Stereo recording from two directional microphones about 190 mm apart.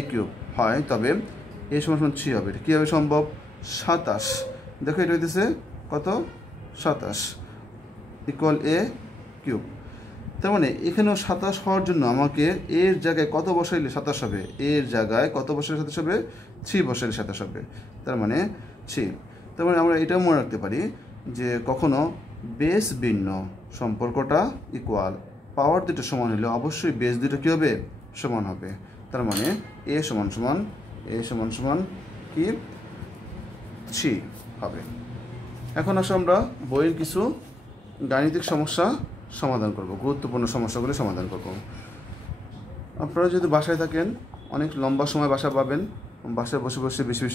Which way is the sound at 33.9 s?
15° left (ahead or behind).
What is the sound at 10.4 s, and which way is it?
Speech, 15° left (ahead or behind).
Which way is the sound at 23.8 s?
15° left (ahead or behind).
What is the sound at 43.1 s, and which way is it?
Speech, 5° left (ahead or behind).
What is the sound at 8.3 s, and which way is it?
Speech, 15° left (ahead or behind).